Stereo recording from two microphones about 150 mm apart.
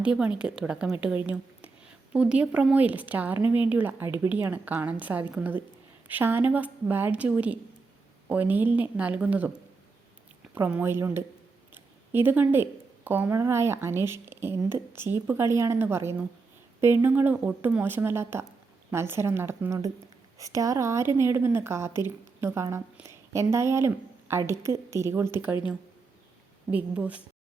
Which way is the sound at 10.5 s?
10° right (ahead or behind).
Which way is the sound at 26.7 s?
10° right (ahead or behind).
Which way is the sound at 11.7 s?
15° right (ahead or behind).